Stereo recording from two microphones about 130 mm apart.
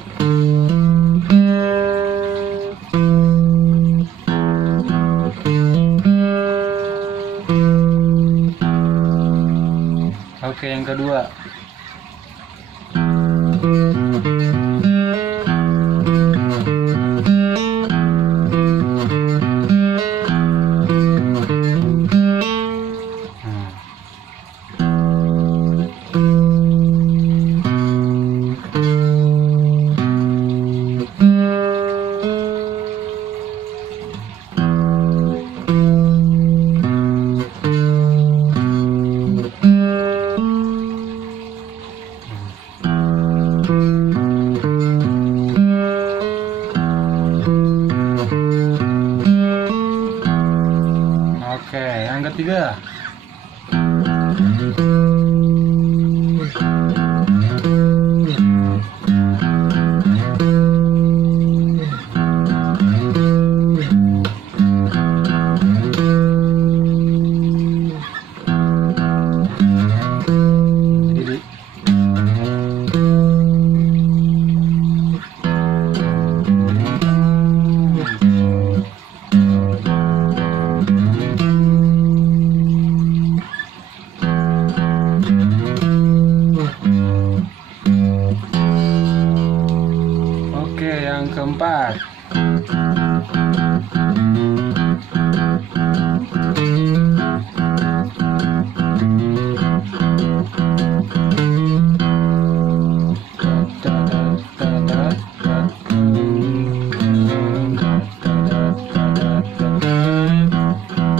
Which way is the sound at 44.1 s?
25° right (ahead or behind).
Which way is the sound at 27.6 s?
40° right (ahead or behind).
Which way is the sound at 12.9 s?
30° right (ahead or behind).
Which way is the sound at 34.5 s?
30° right (ahead or behind).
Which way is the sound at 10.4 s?
Centre (ahead or behind).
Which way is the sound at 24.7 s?
30° right (ahead or behind).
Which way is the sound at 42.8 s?
35° right (ahead or behind).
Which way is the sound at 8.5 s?
35° right (ahead or behind).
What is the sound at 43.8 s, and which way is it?
Music, 15° right (ahead or behind).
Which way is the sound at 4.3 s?
30° right (ahead or behind).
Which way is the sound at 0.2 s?
35° right (ahead or behind).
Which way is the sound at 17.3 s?
40° right (ahead or behind).